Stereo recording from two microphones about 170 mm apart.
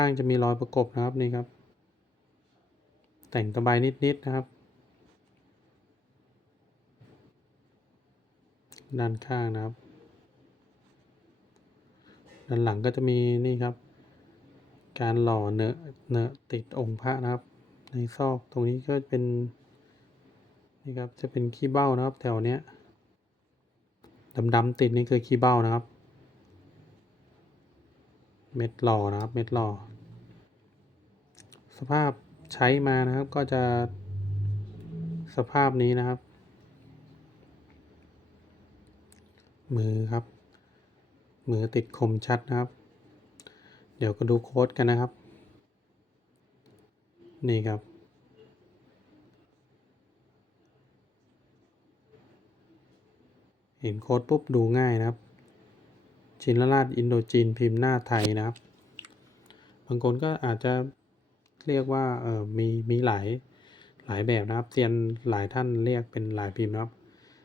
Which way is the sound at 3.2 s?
20° left (ahead or behind).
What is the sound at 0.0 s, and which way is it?
Speech, 20° left (ahead or behind).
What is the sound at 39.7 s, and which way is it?
Speech, 20° left (ahead or behind).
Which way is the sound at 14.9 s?
25° left (ahead or behind).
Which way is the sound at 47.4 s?
20° left (ahead or behind).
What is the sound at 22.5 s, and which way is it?
Speech, 20° left (ahead or behind).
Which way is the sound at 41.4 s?
20° left (ahead or behind).